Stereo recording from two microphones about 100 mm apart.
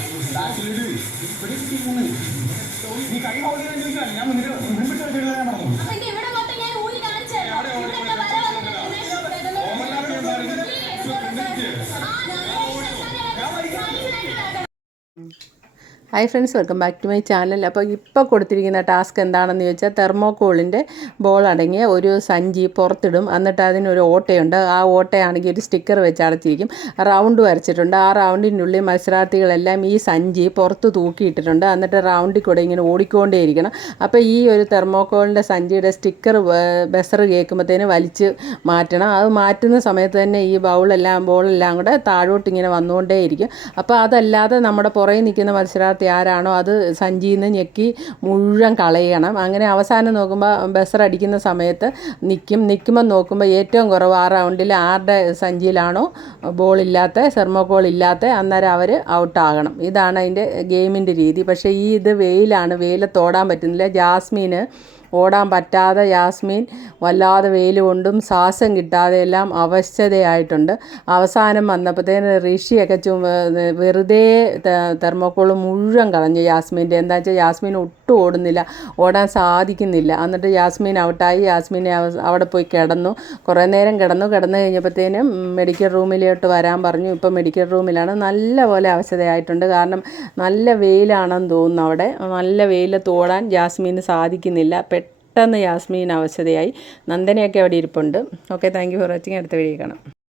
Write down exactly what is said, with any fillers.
നീ കൈ ഹോൾഡ് ചെയ്യാൻ ചോദിക്കാൻ ഞാൻ മുന്നിൽ മുൻപിട്ട് വെച്ചിട്ട് ഞാൻ പറഞ്ഞു. Hi friends, welcome back to my channel. അപ്പോൾ ഇപ്പോൾ കൊടുത്തിരിക്കുന്ന ടാസ്ക് എന്താണെന്ന് ചോദിച്ചാൽ തെർമോക്കോളിൻ്റെ ബോൾ അടങ്ങിയ ഒരു സഞ്ചി പുറത്തിടും. എന്നിട്ട് അതിനൊരു ഓട്ടയുണ്ട്. ആ ഓട്ടയാണെങ്കിൽ ഒരു സ്റ്റിക്കർ വെച്ച് അടച്ചിരിക്കും. റൗണ്ട് വരച്ചിട്ടുണ്ട്. ആ റൗണ്ടിനുള്ളിൽ മത്സരാർത്ഥികളെല്ലാം ഈ സഞ്ചി പുറത്ത് തൂക്കിയിട്ടിട്ടുണ്ട്. എന്നിട്ട് റൗണ്ടിൽ കൂടെ ഇങ്ങനെ ഓടിക്കൊണ്ടേയിരിക്കണം. അപ്പോൾ ഈ ഒരു തെർമോക്കോളിൻ്റെ സഞ്ചിയുടെ സ്റ്റിക്കർ ബസർ കേൾക്കുമ്പോഴത്തേന് വലിച്ച് മാറ്റണം. അത് മാറ്റുന്ന സമയത്ത് തന്നെ ഈ ബൗളെല്ലാം ബോളെല്ലാം കൂടെ താഴോട്ട് ഇങ്ങനെ വന്നുകൊണ്ടേയിരിക്കും. അപ്പോൾ അതല്ലാതെ നമ്മുടെ പുറകെ നിൽക്കുന്ന മത്സരാർത്ഥി ആരാണോ അത് സഞ്ചിയിൽ നിന്ന് ഞെക്കി മുഴുവൻ കളയണം. അങ്ങനെ അവസാനം നോക്കുമ്പോൾ ബസർ അടിക്കുന്ന സമയത്ത് നിൽക്കും. നിൽക്കുമ്പോൾ നോക്കുമ്പോൾ ഏറ്റവും കുറവ് ആ റൗണ്ടിൽ ആരുടെ സഞ്ചിയിലാണോ ബോളില്ലാത്ത തെർമോക്കോൾ ഇല്ലാത്ത അന്നേരം അവർ ഔട്ടാകണം. ഇതാണ് അതിൻ്റെ ഗെയിമിൻ്റെ രീതി. പക്ഷേ ഈ ഇത് വെയിലാണ്, വെയിലത്ത് ഓടാൻ പറ്റുന്നില്ല. ജാസ്മീന് ഓടാൻ പറ്റാതെ ജാസ്മീൻ വല്ലാതെ വെയിൽ കൊണ്ടും ശ്വാസം കിട്ടാതെ എല്ലാം അവശതയായിട്ടുണ്ട്. അവസാനം വന്നപ്പോഴത്തേന് ഋഷിയൊക്കെ ചു വെറുതെ തെർമോക്കോൾ മുഴുവൻ കളഞ്ഞു ജാസ്മീൻ്റെ. എന്താ വെച്ചാൽ ജാസ്മീൻ ഒട്ടും ഓടുന്നില്ല, ഓടാൻ സാധിക്കുന്നില്ല. എന്നിട്ട് ജാസ്മീൻ ഔട്ടായി. ജാസ്മീനെ അവിടെ പോയി കിടന്നു. കുറേ നേരം കിടന്നു. കിടന്നു കഴിഞ്ഞപ്പോഴത്തേനും മെഡിക്കൽ റൂമിലോട്ട് വരാൻ പറഞ്ഞു. ഇപ്പോൾ മെഡിക്കൽ റൂമിലാണ്. നല്ല പോലെ അവശതയായിട്ടുണ്ട്. കാരണം നല്ല വെയിലാണെന്ന് തോന്നുന്നു. അവിടെ നല്ല വെയിലത്ത് ഓടാൻ ജാസ്മീന് സാധിക്കുന്നില്ല. പെട്ടെന്ന് ജാസ്മീൻ അവശതയായി. നന്ദനയൊക്കെ അവിടെ ഇരിപ്പുണ്ട്. Okay, thank you for watching. അടുത്ത വീഡിയോ കാണാം.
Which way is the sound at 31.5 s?
50° right (ahead or behind).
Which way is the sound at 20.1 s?
40° right (ahead or behind).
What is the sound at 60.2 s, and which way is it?
A woman's voice, 35° right (ahead or behind).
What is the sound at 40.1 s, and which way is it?
A woman's voice, 55° right (ahead or behind).